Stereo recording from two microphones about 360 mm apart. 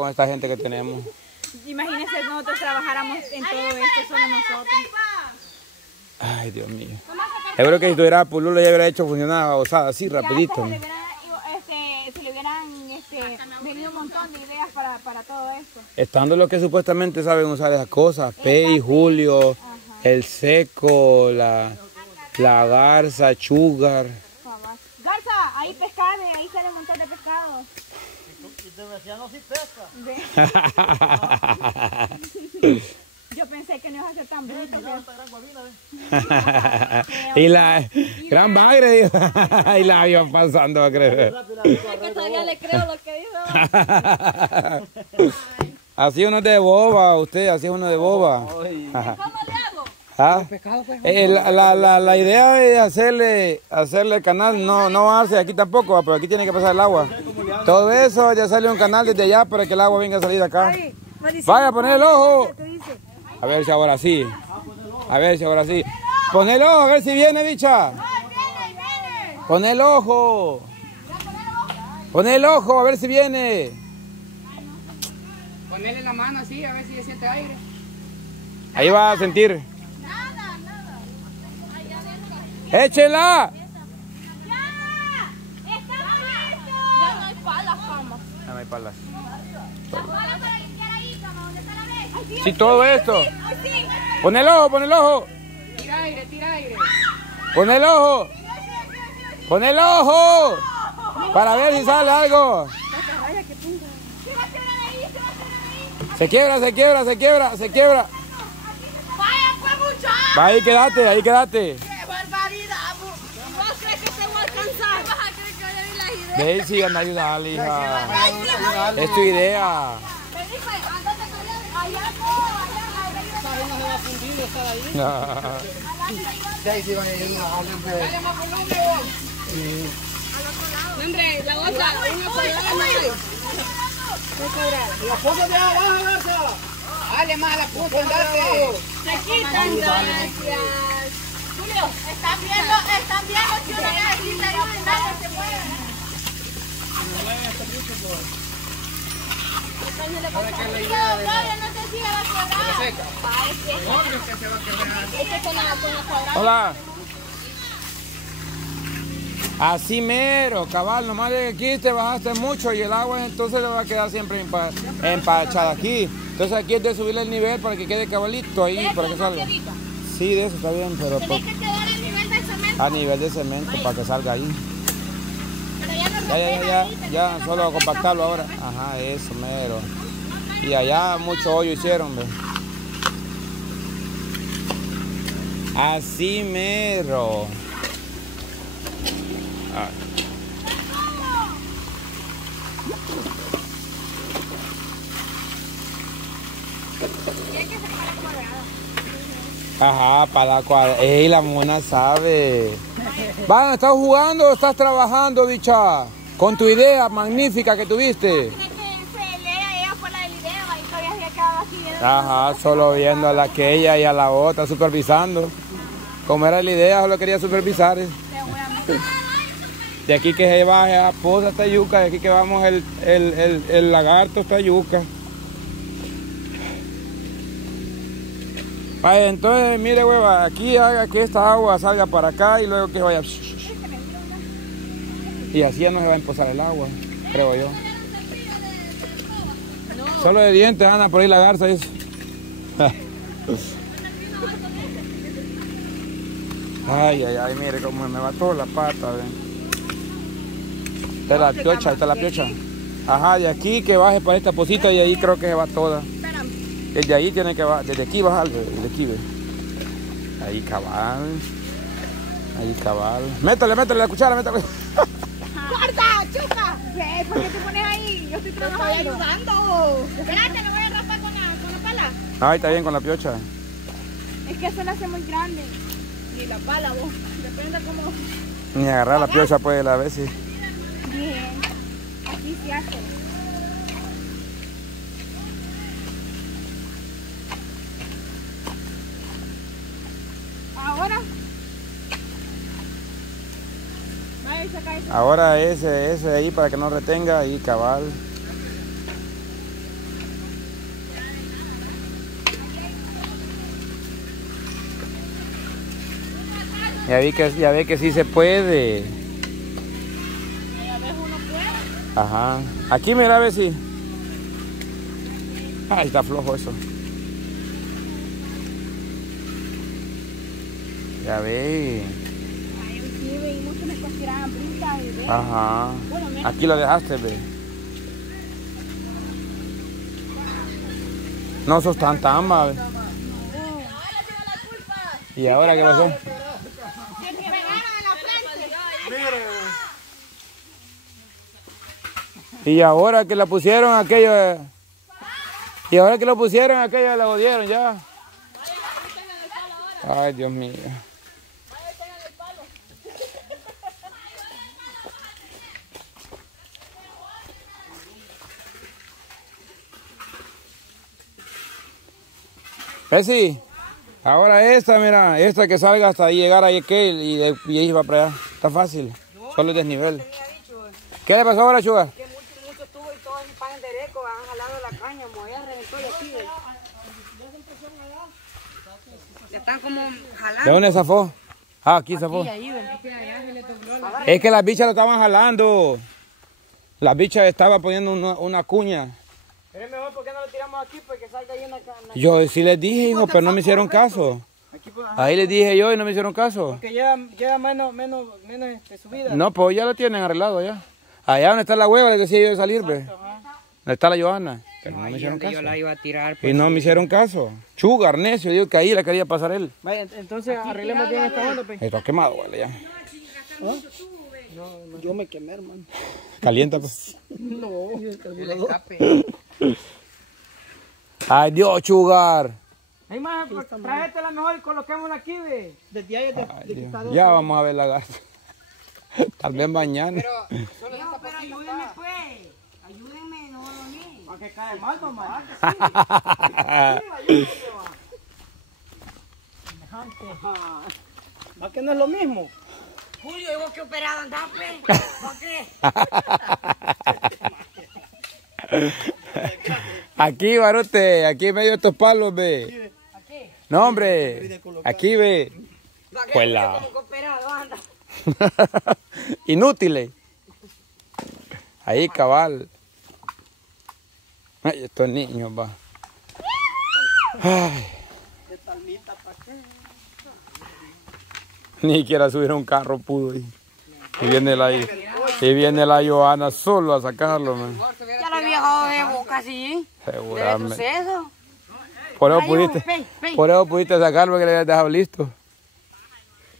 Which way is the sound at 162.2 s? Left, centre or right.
Centre.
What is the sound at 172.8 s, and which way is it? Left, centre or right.
Speech, centre.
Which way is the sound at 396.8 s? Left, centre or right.
Right.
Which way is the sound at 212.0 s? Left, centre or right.
Centre.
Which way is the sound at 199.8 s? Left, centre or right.
Centre.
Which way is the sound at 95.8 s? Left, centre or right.
Right.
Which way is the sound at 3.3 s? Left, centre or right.
Left.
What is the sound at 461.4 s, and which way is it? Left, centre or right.
Speech, centre.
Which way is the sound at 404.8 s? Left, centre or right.
Right.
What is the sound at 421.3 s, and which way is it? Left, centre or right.
Speech, centre.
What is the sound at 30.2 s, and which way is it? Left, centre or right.
Speech, right.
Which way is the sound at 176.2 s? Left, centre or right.
Centre.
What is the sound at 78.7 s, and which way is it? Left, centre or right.
Speech, centre.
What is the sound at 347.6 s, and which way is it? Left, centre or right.
Speech, centre.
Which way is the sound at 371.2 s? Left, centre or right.
Centre.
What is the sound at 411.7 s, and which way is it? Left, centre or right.
Speech, centre.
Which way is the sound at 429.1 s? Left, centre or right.
Centre.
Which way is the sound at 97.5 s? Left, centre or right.
Centre.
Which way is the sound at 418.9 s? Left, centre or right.
Centre.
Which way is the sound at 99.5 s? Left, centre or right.
Centre.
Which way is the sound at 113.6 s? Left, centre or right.
Right.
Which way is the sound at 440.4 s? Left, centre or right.
Centre.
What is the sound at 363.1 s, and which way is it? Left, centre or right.
Speech, centre.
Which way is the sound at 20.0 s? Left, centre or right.
Centre.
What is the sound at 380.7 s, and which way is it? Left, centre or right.
Speech, centre.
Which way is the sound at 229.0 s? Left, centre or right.
Centre.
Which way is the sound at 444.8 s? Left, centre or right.
Centre.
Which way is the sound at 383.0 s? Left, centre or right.
Right.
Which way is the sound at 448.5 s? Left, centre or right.
Centre.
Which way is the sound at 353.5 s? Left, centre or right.
Centre.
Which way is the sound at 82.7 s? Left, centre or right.
Centre.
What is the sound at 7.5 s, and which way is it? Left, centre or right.
Speech, centre.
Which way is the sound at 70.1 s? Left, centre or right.
Right.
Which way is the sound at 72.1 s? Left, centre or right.
Centre.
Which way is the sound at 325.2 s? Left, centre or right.
Centre.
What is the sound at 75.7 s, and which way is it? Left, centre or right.
Speech, right.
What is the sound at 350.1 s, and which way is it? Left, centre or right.
Speech, centre.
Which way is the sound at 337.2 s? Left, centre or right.
Left.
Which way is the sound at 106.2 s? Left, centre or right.
Centre.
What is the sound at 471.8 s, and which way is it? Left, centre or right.
Speech, centre.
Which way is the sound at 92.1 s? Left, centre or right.
Centre.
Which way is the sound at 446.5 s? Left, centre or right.
Centre.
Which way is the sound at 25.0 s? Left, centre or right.
Centre.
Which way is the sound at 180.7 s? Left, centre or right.
Centre.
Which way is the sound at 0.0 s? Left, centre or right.
Centre.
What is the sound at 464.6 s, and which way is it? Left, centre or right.
Speech, centre.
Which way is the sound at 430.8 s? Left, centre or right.
Centre.